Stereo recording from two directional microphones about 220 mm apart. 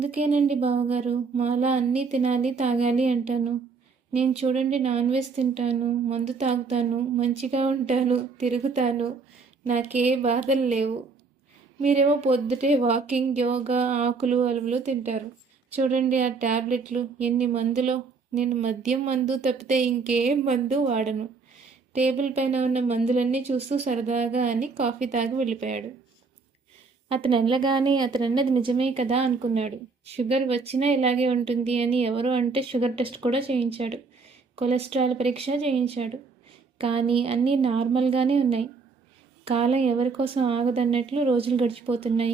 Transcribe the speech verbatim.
అందుకేనండి బావగారు మా అలా అన్నీ తినాలి తాగాలి అంటాను. నేను చూడండి నాన్ వెజ్ తింటాను, మందు తాగుతాను, మంచిగా ఉంటాను, తిరుగుతాను, నాకే బాధలు లేవు. మీరేమో పొద్దుటే వాకింగ్, యోగా, ఆకులు అలుములు తింటారు. చూడండి ఆ ట్యాబ్లెట్లు ఎన్ని మందులో. నేను మద్యం మందు తప్పితే ఇంకేం మందు వాడను. టేబుల్ పైన ఉన్న మందులన్నీ చూస్తూ సరదాగా అని కాఫీ తాగి వెళ్ళిపోయాడు. అతను అనగానే అతను అన్నది నిజమే కదా అనుకున్నాడు. షుగర్ వచ్చినా ఇలాగే ఉంటుంది అని ఎవరో అంటే షుగర్ టెస్ట్ కూడా చేయించాడు, కొలెస్ట్రాల్ పరీక్ష చేయించాడు. కానీ అన్నీ నార్మల్గానే ఉన్నాయి. కాలం ఎవరి కోసం ఆగదన్నట్లు రోజులు గడిచిపోతున్నాయి.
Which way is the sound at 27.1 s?
25° right (ahead or behind).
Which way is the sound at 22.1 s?
30° right (ahead or behind).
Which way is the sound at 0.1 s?
30° right (ahead or behind).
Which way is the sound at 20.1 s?
30° right (ahead or behind).